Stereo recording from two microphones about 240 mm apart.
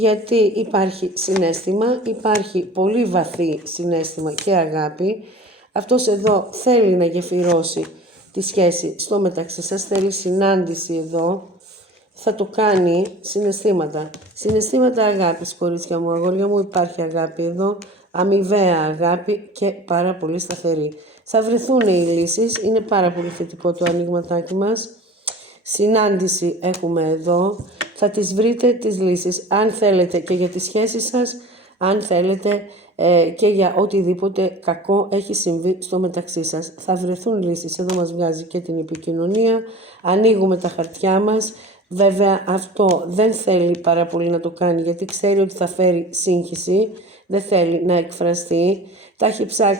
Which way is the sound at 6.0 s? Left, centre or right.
Right.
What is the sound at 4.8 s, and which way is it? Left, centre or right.
Speech, right.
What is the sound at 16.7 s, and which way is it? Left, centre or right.
A woman's voice, right.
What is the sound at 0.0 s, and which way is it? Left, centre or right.
Speech, right.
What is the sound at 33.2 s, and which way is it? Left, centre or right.
Speech, right.